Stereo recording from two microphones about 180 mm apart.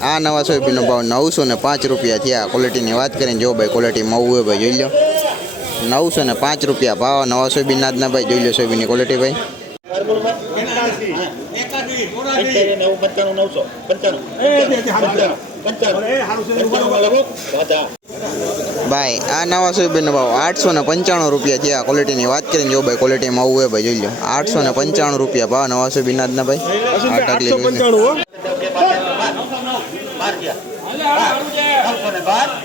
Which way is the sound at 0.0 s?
Centre (ahead or behind).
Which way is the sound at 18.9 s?
5° right (ahead or behind).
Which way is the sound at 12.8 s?
50° right (ahead or behind).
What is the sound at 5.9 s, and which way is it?
Speech, 10° left (ahead or behind).